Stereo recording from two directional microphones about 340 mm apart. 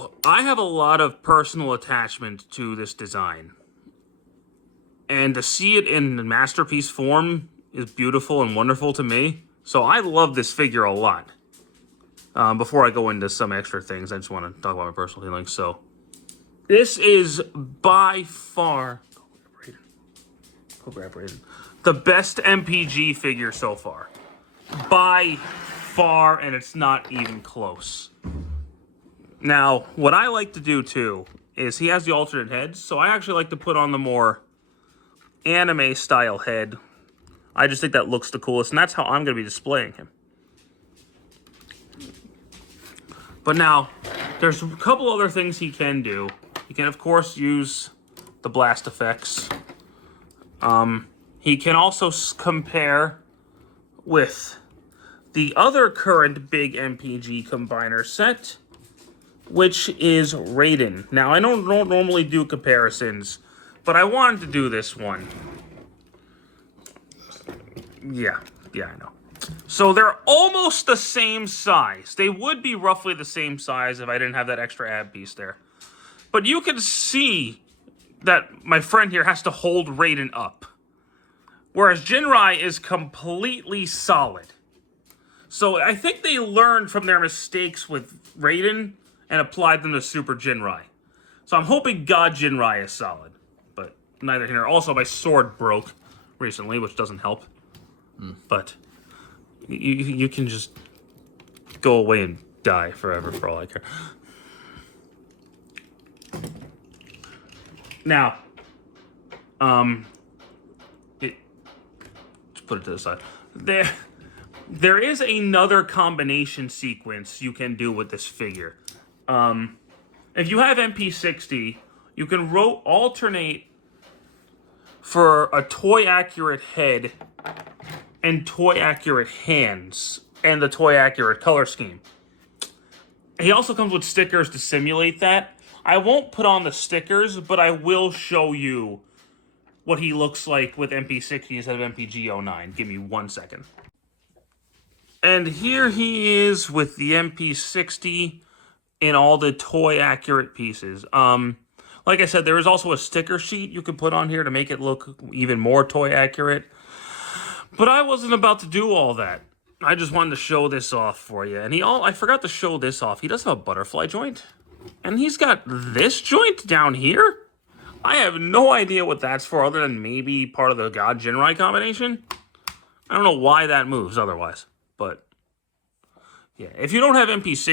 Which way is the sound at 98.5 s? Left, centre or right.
Left.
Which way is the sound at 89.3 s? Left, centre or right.
Centre.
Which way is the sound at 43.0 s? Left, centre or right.
Centre.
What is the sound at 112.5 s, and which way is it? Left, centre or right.
Speech, centre.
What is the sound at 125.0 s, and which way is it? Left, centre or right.
Speech, centre.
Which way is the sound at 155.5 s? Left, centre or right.
Centre.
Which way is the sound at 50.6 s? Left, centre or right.
Centre.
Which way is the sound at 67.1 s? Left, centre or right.
Centre.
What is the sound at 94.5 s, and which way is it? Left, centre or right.
Speech, centre.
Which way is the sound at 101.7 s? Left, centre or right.
Centre.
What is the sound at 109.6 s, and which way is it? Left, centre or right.
Speech, left.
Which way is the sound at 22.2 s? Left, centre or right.
Centre.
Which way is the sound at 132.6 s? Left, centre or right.
Centre.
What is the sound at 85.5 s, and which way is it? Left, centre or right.
Speech, centre.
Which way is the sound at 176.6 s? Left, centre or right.
Centre.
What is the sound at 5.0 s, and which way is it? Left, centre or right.
Speech, centre.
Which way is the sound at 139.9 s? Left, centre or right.
Left.